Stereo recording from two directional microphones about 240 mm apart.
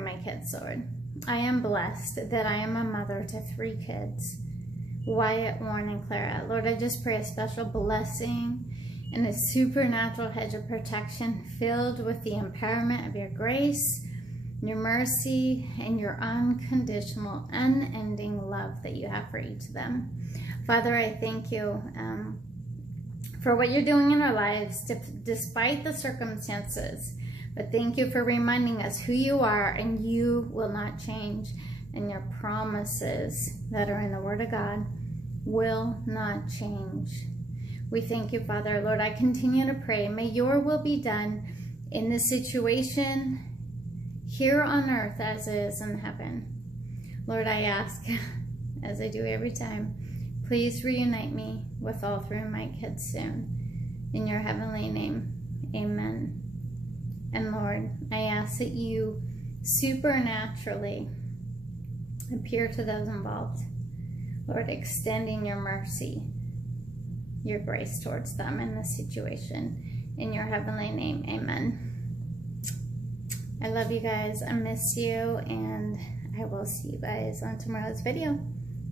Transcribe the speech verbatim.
My kids, Lord. I am blessed that I am a mother to three kids, Wyatt, Warren, and Clara. Lord, I just pray a special blessing and a supernatural hedge of protection filled with the empowerment of your grace, your mercy, and your unconditional, unending love that you have for each of them. Father, I thank you um, for what you're doing in our lives, despite the circumstances. But thank you for reminding us who you are, and you will not change. And your promises that are in the Word of God will not change. We thank you, Father. Lord, I continue to pray. May your will be done in this situation here on earth as it is in heaven. Lord, I ask, as I do every time, please reunite me with all three of my kids soon. In your heavenly name, amen. And Lord, I ask that you supernaturally appear to those involved. Lord, extending your mercy, your grace towards them in this situation. In your heavenly name, amen. I love you guys. I miss you, and I will see you guys on tomorrow's video.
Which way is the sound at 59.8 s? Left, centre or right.
Centre.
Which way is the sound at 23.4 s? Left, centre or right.
Centre.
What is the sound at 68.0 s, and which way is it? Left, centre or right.
Speech, centre.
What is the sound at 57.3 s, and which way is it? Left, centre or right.
A woman's voice, centre.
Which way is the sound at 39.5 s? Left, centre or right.
Centre.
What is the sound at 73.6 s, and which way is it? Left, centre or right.
Speech, centre.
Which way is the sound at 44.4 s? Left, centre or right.
Centre.